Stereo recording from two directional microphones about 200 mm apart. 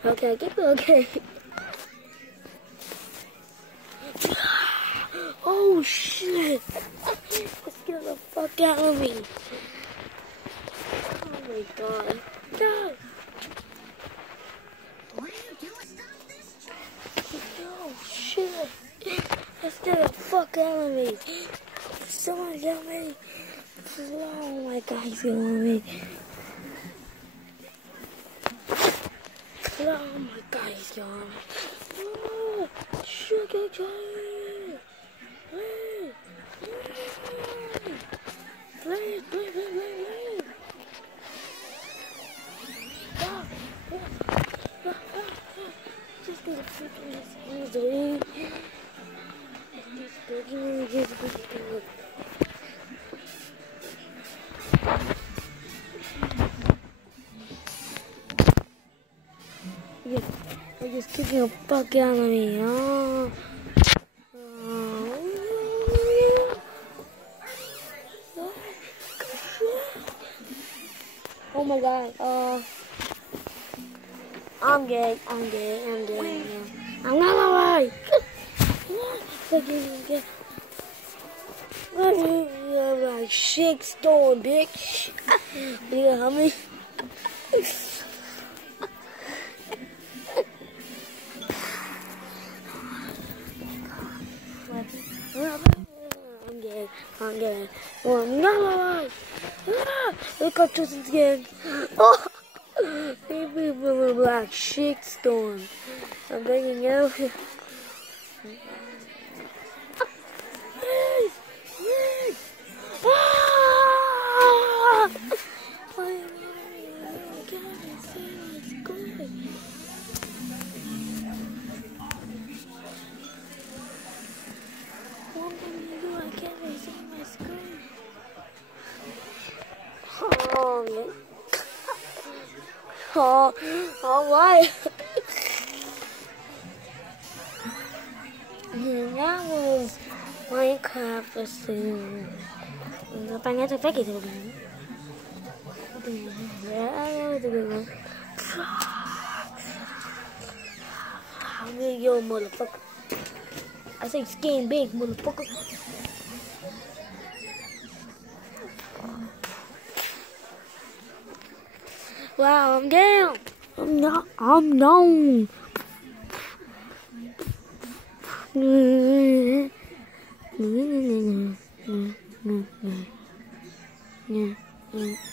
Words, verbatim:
Okay, keep it okay. Oh shit! That scared the fuck out of me. Oh my god. No! What are you doing? Stop this! Oh shit! That scared the fuck out of me. Someone got me. Oh my god, he's getting me. Oh my god, he's getting me. Oh, sugar cane. Please, please, please, please, please. Oh, oh, oh, oh. Just gonna freaking his hands away. Just gonna get it. They're just kicking the fuck out of me. Oh. Oh. Oh my god. Uh. I'm gay. I'm gay. I'm gay. I'm not alright. Like shit storm, bitch. You know me? I'm gay. I'm gay. Oh, I'm not alive. Ah, look at this again. Oh, baby, little black shit storm. I'm begging you. Please, please. Ah! My God, it's good. Oh, oh, oh, why? That was Minecraft thing. Pengen efek gitu kan? Ya, itu kan. Yo, motherfucker. I say skin big, motherfucker. Wow, I'm down. I'm not. I'm known.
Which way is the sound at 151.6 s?
Centre (ahead or behind).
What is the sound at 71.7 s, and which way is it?
Speech, 25° right (ahead or behind).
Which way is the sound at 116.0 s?
15° right (ahead or behind).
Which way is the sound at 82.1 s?
35° right (ahead or behind).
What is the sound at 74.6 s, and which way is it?
Speech, 10° left (ahead or behind).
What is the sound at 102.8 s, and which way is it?
Speech, 10° right (ahead or behind).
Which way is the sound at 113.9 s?
10° right (ahead or behind).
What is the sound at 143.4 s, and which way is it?
Speech, 5° right (ahead or behind).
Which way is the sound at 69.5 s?
20° right (ahead or behind).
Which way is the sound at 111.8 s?
45° right (ahead or behind).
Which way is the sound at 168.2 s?
5° left (ahead or behind).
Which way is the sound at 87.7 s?
30° right (ahead or behind).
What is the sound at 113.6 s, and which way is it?
Wail, 20° right (ahead or behind).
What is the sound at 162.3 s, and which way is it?
Speech, 45° right (ahead or behind).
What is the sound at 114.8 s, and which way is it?
Wail, 5° right (ahead or behind).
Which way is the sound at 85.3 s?
35° right (ahead or behind).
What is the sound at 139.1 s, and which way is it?
A child's voice, 20° right (ahead or behind).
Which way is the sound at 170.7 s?
15° left (ahead or behind).